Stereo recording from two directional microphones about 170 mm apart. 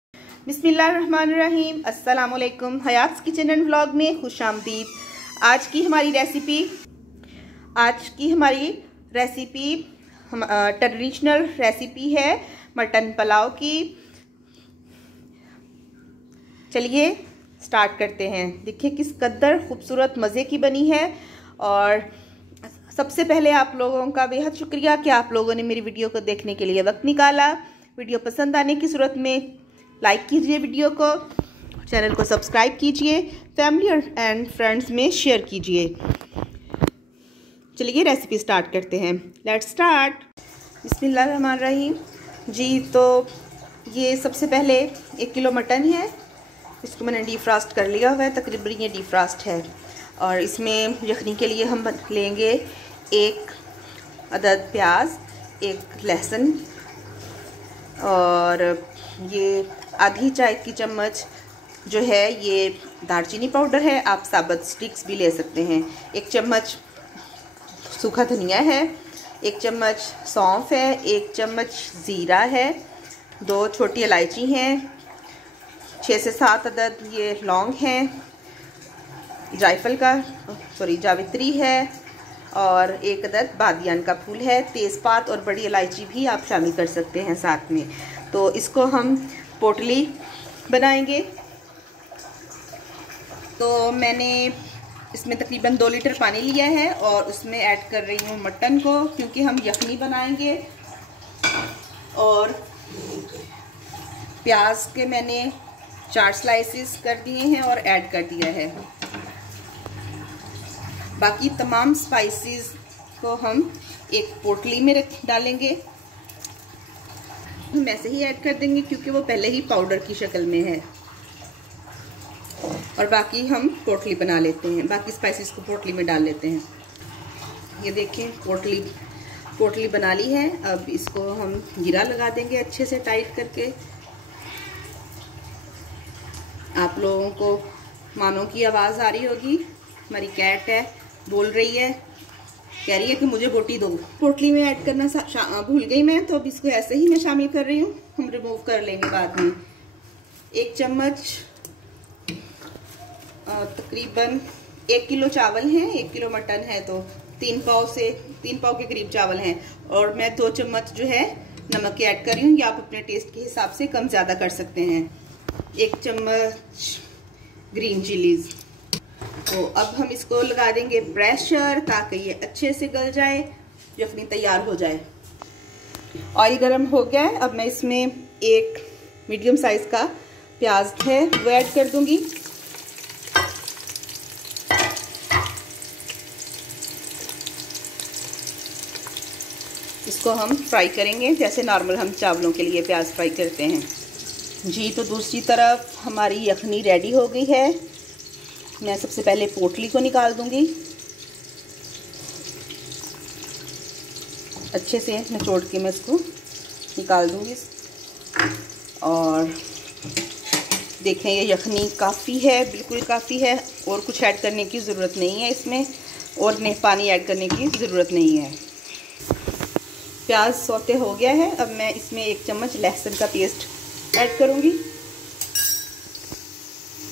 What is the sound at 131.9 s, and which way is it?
A woman's voice, 60° left (ahead or behind).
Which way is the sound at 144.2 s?
45° right (ahead or behind).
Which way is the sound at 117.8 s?
65° right (ahead or behind).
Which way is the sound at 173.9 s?
50° right (ahead or behind).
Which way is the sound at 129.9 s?
65° left (ahead or behind).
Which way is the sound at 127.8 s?
60° left (ahead or behind).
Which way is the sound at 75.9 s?
5° left (ahead or behind).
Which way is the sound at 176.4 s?
10° left (ahead or behind).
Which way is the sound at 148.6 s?
65° right (ahead or behind).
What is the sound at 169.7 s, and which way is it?
A woman's voice, 65° right (ahead or behind).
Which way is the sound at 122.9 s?
65° right (ahead or behind).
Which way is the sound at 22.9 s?
5° right (ahead or behind).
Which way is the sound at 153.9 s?
65° right (ahead or behind).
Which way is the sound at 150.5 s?
60° right (ahead or behind).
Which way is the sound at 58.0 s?
Centre (ahead or behind).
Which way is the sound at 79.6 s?
5° left (ahead or behind).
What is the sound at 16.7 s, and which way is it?
A woman's voice, 5° right (ahead or behind).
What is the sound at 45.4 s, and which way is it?
A woman's voice, centre (ahead or behind).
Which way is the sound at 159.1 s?
55° right (ahead or behind).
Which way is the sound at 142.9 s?
55° left (ahead or behind).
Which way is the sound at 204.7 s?
10° right (ahead or behind).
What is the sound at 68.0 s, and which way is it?
A woman's voice, 5° left (ahead or behind).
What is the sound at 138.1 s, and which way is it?
A woman's voice, 55° left (ahead or behind).